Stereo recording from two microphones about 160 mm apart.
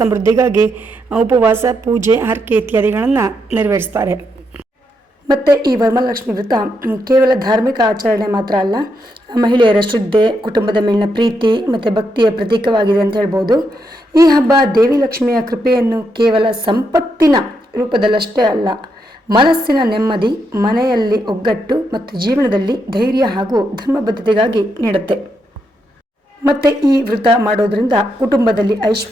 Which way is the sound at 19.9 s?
30° right (ahead or behind).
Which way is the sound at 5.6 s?
25° right (ahead or behind).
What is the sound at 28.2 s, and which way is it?
A woman's voice, 20° right (ahead or behind).